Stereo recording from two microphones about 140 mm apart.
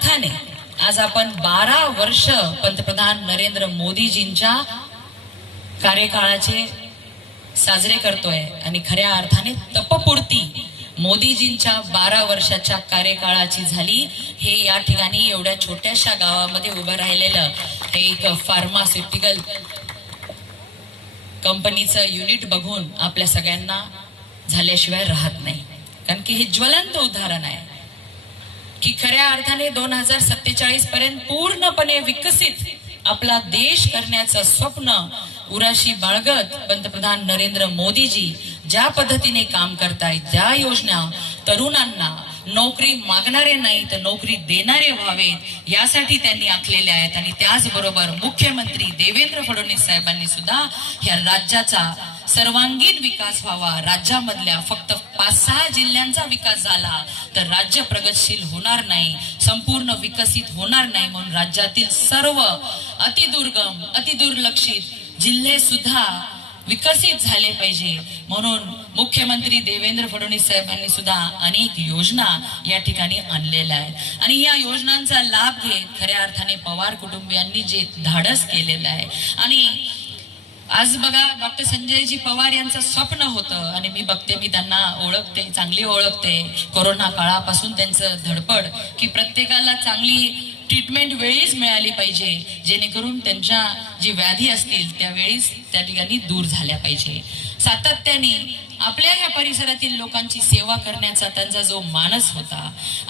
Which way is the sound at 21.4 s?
50° right (ahead or behind).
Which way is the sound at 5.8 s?
50° right (ahead or behind).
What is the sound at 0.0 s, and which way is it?
A woman's voice, 45° right (ahead or behind).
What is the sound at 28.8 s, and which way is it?
Speech, 50° right (ahead or behind).